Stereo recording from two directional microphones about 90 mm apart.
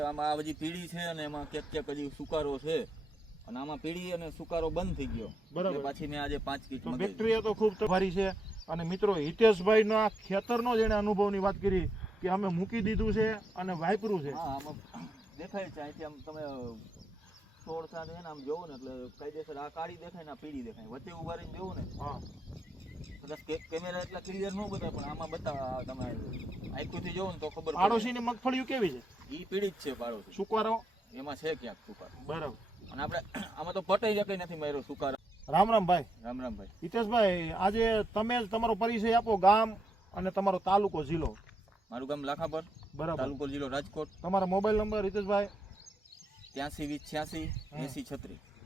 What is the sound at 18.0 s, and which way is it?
Speech, 25° left (ahead or behind).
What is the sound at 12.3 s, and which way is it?
Speech, 5° left (ahead or behind).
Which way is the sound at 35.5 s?
50° left (ahead or behind).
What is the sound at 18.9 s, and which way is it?
Speech, 40° left (ahead or behind).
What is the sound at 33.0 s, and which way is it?
Speech, 55° right (ahead or behind).